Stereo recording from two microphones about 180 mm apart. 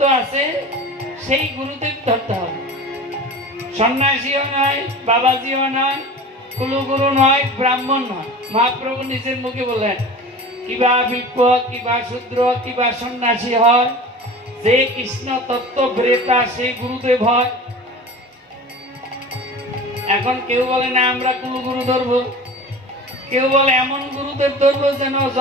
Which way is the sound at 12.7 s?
35° right (ahead or behind).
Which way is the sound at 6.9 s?
35° right (ahead or behind).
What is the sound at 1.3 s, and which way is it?
Speech, 40° right (ahead or behind).